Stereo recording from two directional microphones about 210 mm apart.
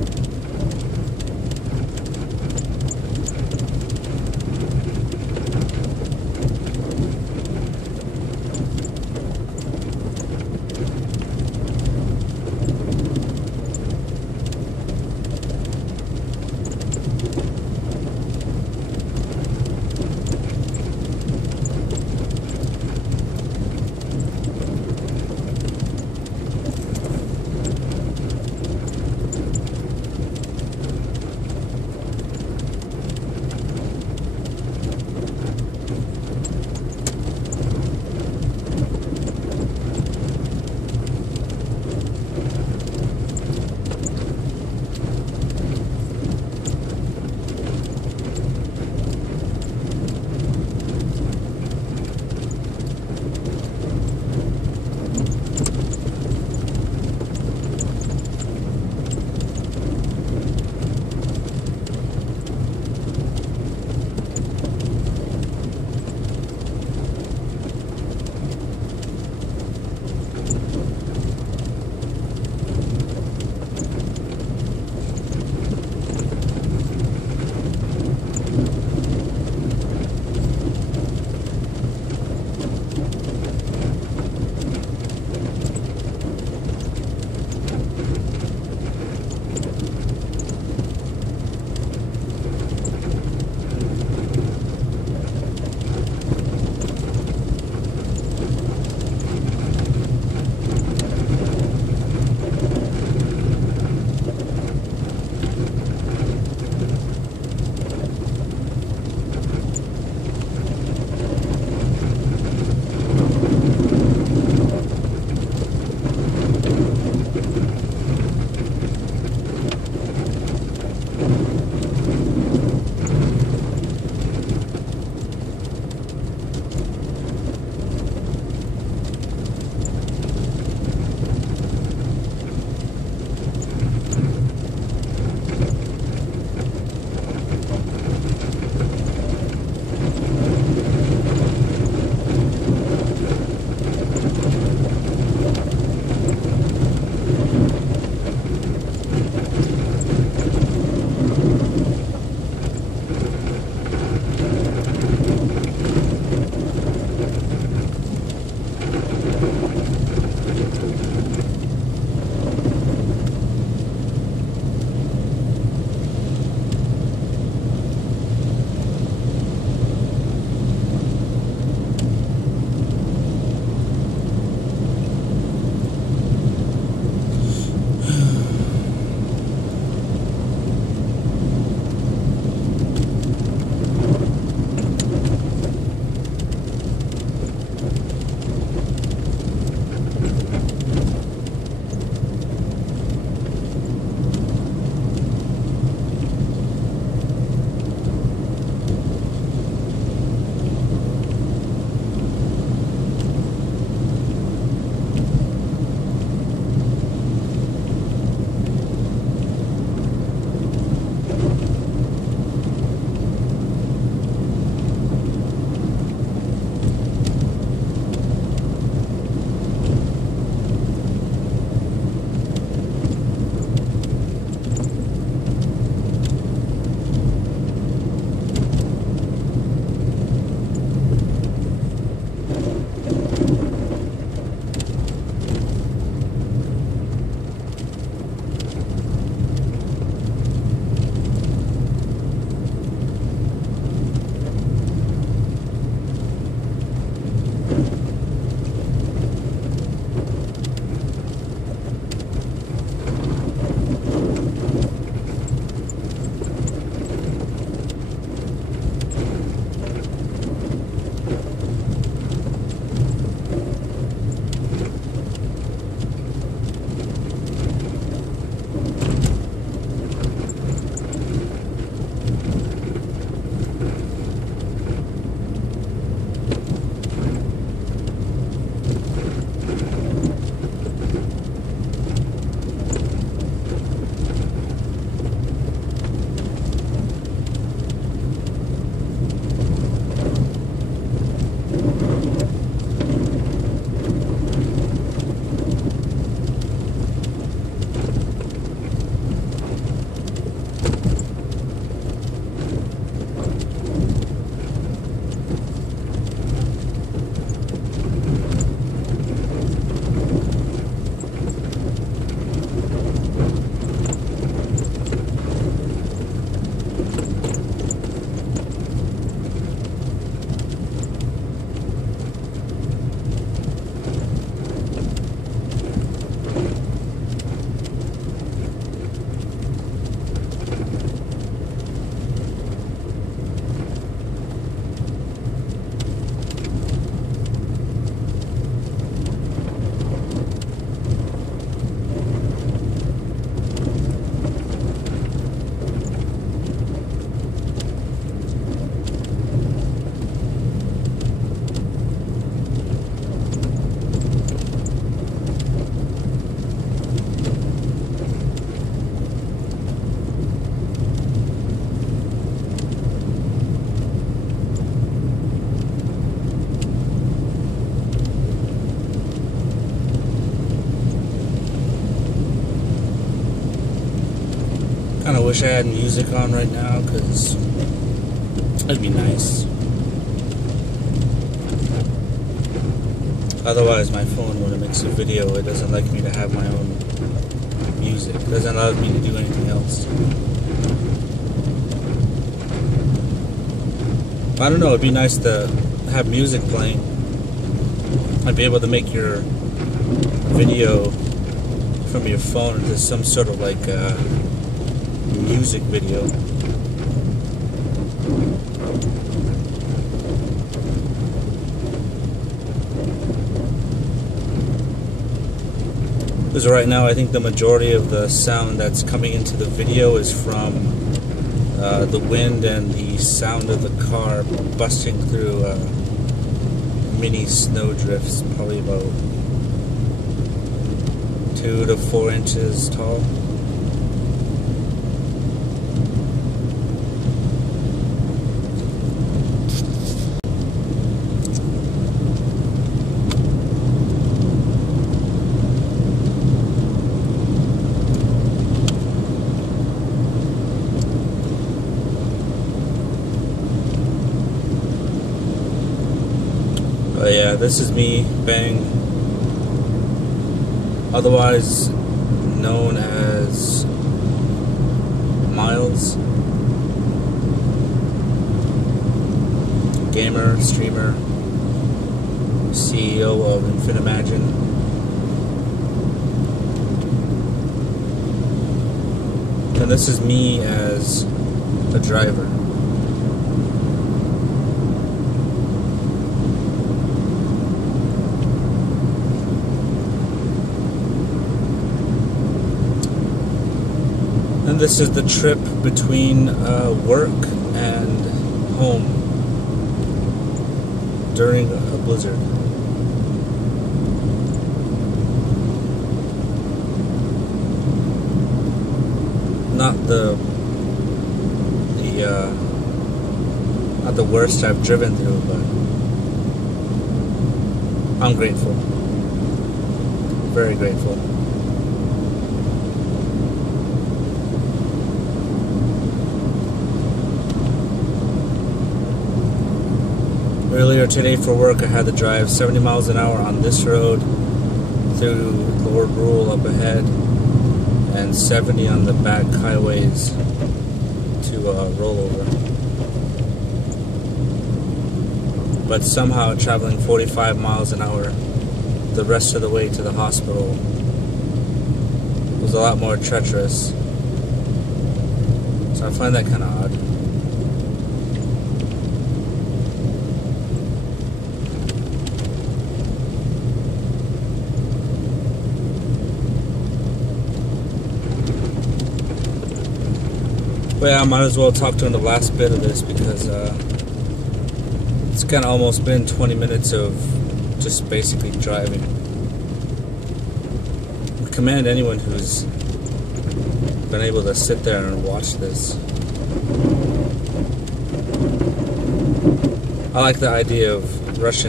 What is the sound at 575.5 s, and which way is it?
Speech, 20° left (ahead or behind).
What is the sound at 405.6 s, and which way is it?
Speech, 20° left (ahead or behind).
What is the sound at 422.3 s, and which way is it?
Speech, 20° left (ahead or behind).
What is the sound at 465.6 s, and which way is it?
Vehicle, 20° left (ahead or behind).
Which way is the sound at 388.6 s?
20° left (ahead or behind).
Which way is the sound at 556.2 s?
20° left (ahead or behind).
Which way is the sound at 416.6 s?
20° left (ahead or behind).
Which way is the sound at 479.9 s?
20° left (ahead or behind).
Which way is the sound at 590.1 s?
20° left (ahead or behind).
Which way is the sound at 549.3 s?
20° left (ahead or behind).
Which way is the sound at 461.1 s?
20° left (ahead or behind).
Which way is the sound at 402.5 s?
20° left (ahead or behind).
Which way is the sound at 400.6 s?
20° left (ahead or behind).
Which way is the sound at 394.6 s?
20° left (ahead or behind).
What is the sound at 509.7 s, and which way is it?
Speech, 20° left (ahead or behind).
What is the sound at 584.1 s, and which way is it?
Speech, 20° left (ahead or behind).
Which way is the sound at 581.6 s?
20° left (ahead or behind).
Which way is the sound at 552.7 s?
20° left (ahead or behind).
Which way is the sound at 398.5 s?
20° left (ahead or behind).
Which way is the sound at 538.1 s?
20° left (ahead or behind).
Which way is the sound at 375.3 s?
20° left (ahead or behind).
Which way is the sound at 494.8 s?
20° left (ahead or behind).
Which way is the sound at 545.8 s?
20° left (ahead or behind).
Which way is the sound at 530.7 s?
20° left (ahead or behind).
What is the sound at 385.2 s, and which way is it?
Speech, 20° left (ahead or behind).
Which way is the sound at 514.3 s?
20° left (ahead or behind).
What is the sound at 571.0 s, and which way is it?
Speech, 20° left (ahead or behind).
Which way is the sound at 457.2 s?
20° left (ahead or behind).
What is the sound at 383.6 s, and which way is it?
Speech, 20° left (ahead or behind).